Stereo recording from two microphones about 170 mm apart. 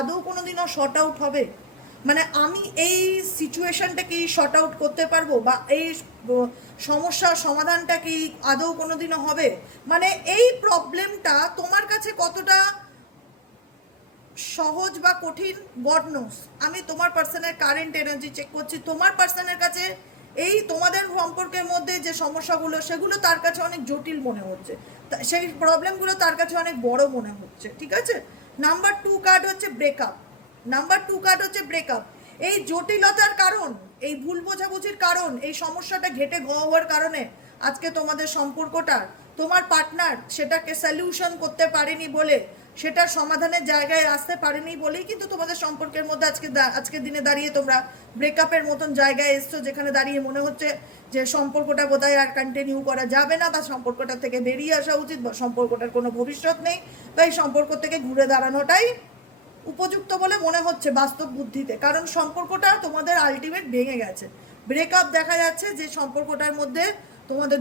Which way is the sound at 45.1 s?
60° right (ahead or behind).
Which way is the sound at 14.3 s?
60° right (ahead or behind).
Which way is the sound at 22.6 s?
65° right (ahead or behind).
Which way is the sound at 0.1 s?
50° right (ahead or behind).